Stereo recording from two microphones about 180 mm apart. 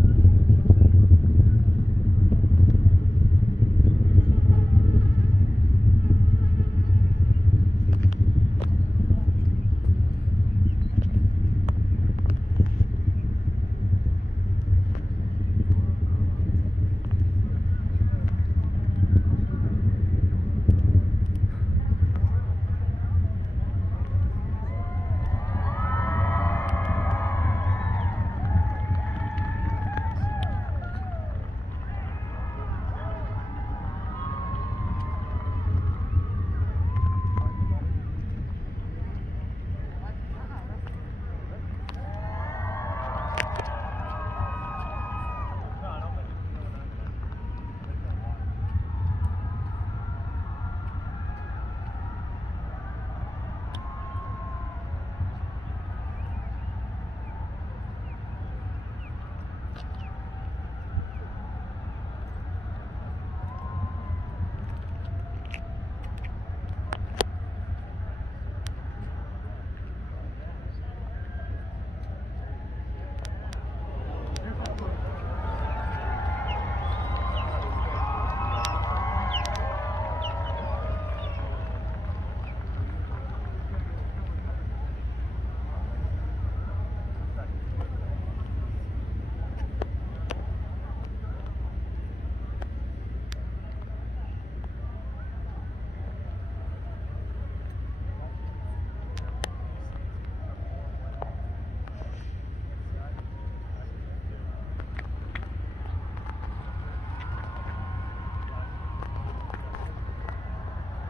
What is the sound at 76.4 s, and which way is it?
Music, 15° left (ahead or behind).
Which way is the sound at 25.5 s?
15° left (ahead or behind).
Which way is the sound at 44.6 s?
10° left (ahead or behind).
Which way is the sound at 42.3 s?
15° left (ahead or behind).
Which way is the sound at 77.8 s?
15° left (ahead or behind).